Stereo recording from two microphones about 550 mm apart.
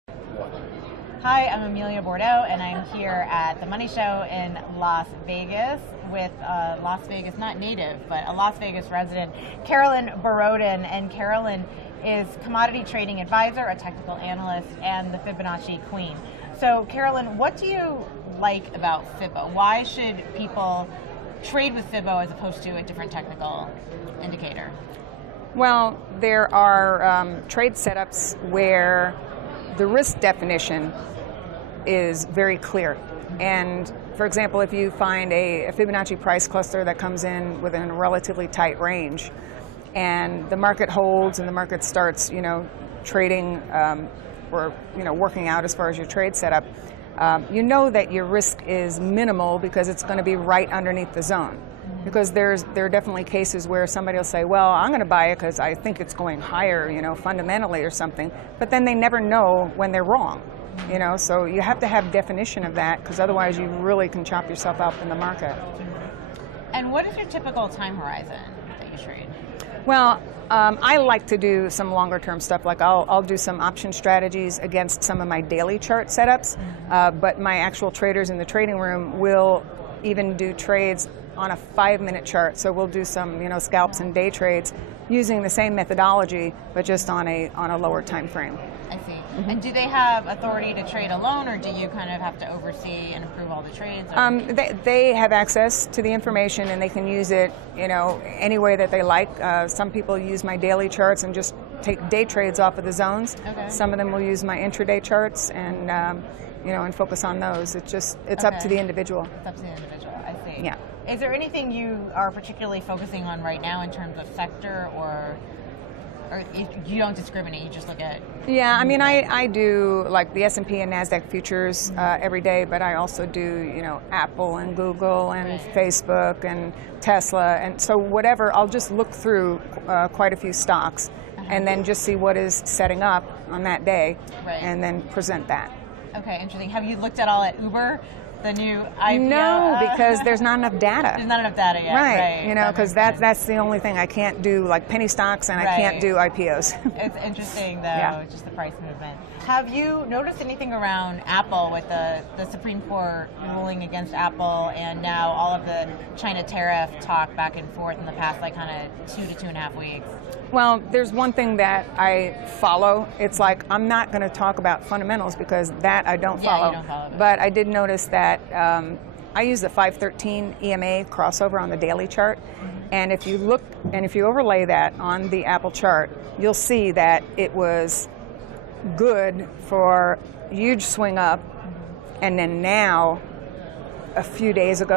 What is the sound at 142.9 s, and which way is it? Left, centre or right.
A woman's voice, right.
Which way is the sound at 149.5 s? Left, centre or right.
Left.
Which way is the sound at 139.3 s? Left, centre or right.
Left.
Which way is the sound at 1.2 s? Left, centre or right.
Left.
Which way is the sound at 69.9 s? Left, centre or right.
Right.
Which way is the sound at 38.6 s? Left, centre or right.
Right.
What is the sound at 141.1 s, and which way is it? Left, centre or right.
Speech, left.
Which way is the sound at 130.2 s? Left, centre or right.
Right.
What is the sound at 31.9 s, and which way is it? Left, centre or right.
Speech, right.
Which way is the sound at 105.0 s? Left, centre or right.
Right.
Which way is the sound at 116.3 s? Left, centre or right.
Left.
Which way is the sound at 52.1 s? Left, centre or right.
Right.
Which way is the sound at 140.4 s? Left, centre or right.
Right.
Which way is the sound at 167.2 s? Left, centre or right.
Right.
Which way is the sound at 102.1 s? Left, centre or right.
Right.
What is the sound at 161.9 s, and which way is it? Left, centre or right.
A woman's voice, right.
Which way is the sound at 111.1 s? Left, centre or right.
Left.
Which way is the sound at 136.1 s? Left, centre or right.
Left.